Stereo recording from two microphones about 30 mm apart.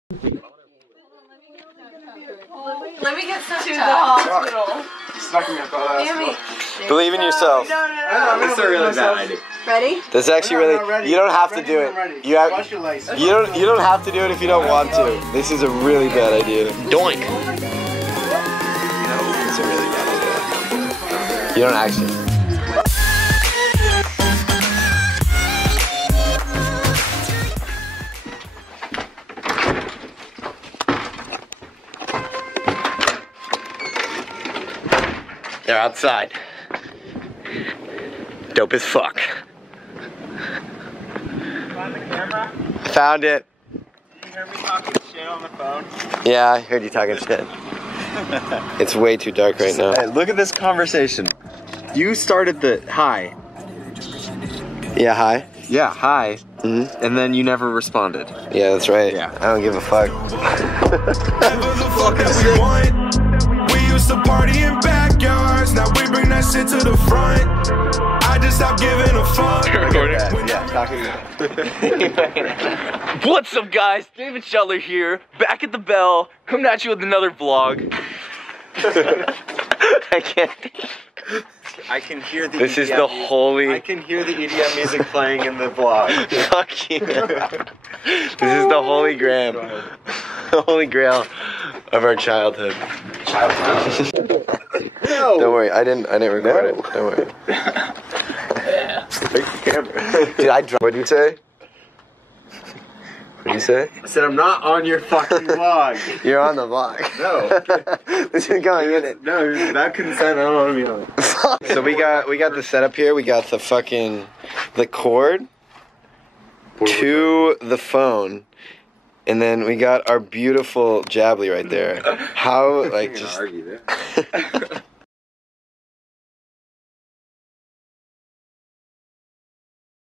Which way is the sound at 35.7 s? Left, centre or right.
Centre.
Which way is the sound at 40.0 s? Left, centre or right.
Centre.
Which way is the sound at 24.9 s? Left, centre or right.
Centre.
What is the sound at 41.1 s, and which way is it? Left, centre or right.
Vehicle, centre.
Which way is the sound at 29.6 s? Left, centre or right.
Centre.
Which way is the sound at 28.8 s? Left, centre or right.
Left.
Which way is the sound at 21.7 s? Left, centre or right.
Centre.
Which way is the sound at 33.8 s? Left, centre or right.
Centre.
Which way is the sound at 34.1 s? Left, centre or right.
Centre.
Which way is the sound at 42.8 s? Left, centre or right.
Centre.